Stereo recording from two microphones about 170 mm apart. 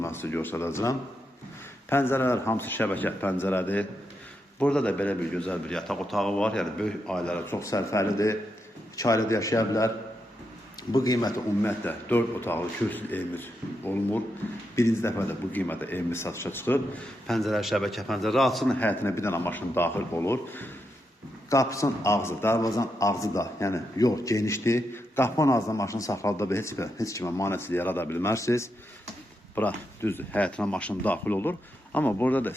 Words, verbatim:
Nasıl göstərəcəm. Pəncərələr hamısı şəbəkə pəncərədir. Burada da belə bir gözəl bir yataq otağı var. Yəni böyük ailələr çox sərfəlidir. İki ailədə yaşaya bilər. Bu qiyməti ümumiyyətlə dörd otaqlı kürsülü evimiz olmur. Birinci dəfədə bu qiymətə evimiz satışa çıxıb. Pəncərə, şəbəkə pəncərə, rahatsının həyətinə bir dənə maşın daxil olur. Qapısının ağzı, darvazanın ağzı da, yəni yox, genişdir. Qapının ağzına maşını saxladıda heç, heç kimə manəçiliyi yarada bilmərsiniz. Bura düzdür, həyətinə maşın daxil olur. Amma burada da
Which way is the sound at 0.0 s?
15° left (ahead or behind).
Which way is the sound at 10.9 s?
20° left (ahead or behind).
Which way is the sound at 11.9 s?
10° left (ahead or behind).